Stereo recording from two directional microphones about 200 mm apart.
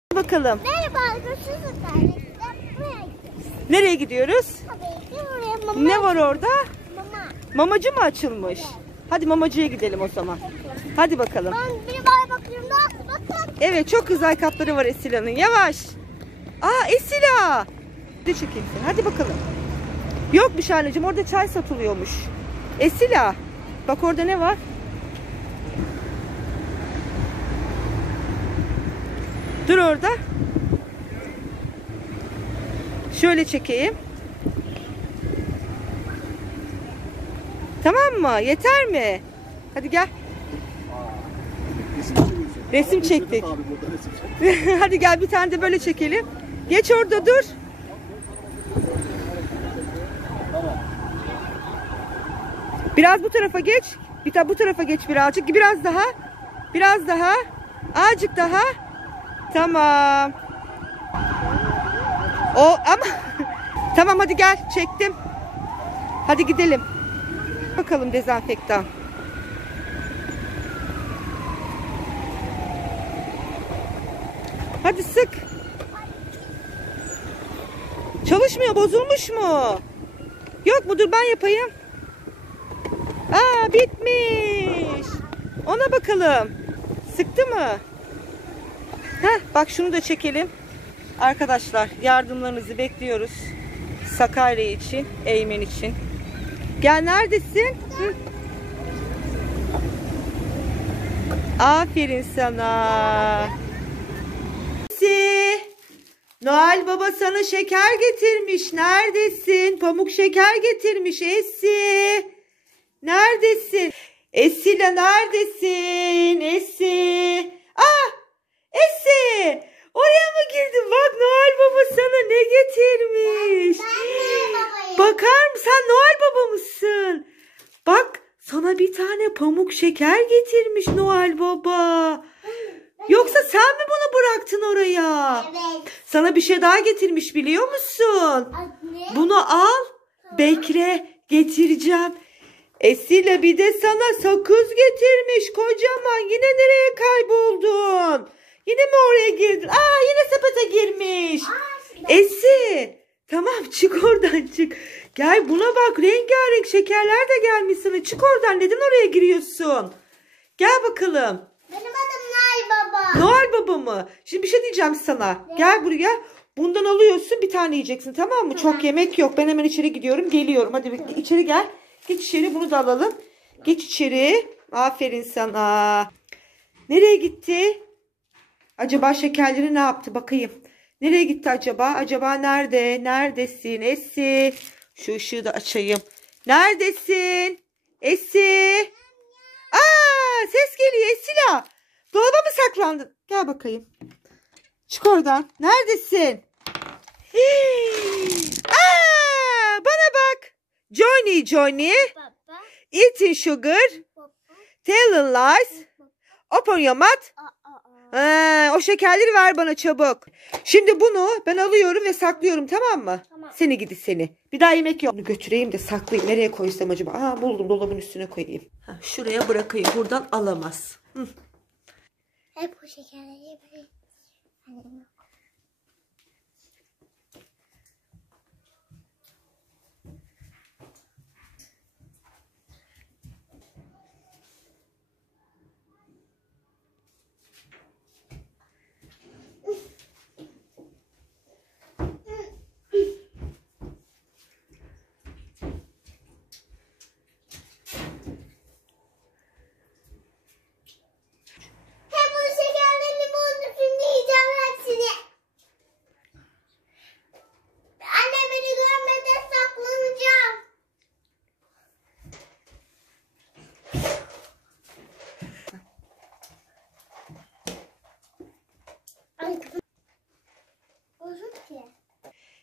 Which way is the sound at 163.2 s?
5° right (ahead or behind).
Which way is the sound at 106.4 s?
5° right (ahead or behind).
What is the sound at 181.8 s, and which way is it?
A child's voice, 5° right (ahead or behind).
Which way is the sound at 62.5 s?
Centre (ahead or behind).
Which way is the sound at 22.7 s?
Centre (ahead or behind).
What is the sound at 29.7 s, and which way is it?
Speech, centre (ahead or behind).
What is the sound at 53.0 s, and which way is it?
Speech, 10° right (ahead or behind).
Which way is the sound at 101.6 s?
Centre (ahead or behind).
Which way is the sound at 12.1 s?
Centre (ahead or behind).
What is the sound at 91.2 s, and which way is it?
A woman's voice, 5° left (ahead or behind).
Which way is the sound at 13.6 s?
5° left (ahead or behind).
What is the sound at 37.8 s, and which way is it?
Speech, 5° right (ahead or behind).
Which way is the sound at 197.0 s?
Centre (ahead or behind).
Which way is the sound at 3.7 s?
5° left (ahead or behind).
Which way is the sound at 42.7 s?
Centre (ahead or behind).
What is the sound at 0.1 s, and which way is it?
Speech, 10° left (ahead or behind).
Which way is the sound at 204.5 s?
Centre (ahead or behind).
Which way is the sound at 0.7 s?
5° right (ahead or behind).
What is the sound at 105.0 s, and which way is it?
Female singing, centre (ahead or behind).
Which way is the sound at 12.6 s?
15° right (ahead or behind).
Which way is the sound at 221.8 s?
5° right (ahead or behind).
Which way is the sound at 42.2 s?
10° right (ahead or behind).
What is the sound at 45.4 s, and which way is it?
Speech, centre (ahead or behind).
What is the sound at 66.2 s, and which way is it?
Speech, 5° right (ahead or behind).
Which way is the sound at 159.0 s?
Centre (ahead or behind).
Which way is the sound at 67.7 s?
Centre (ahead or behind).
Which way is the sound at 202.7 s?
5° right (ahead or behind).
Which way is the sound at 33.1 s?
5° right (ahead or behind).